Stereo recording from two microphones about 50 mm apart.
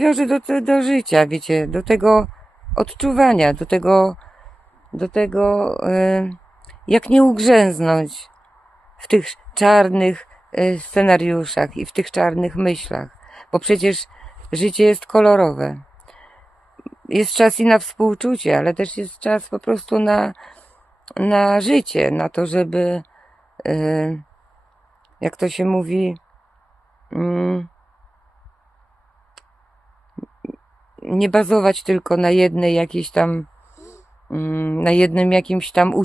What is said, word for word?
dążę do, do życia, wiecie, do tego odczuwania, do tego, do tego yy, jak nie ugrzęznąć w tych czarnych yy, scenariuszach i w tych czarnych myślach, bo przecież życie jest kolorowe. Jest czas i na współczucie, ale też jest czas po prostu na, na życie, na to, żeby, yy, jak to się mówi, yy, nie bazować tylko na jednej jakiejś tam, yy, na jednym jakimś tam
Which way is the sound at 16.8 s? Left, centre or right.
Centre.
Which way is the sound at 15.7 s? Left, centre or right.
Centre.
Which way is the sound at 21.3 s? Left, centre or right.
Centre.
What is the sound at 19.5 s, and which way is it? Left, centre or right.
Speech, centre.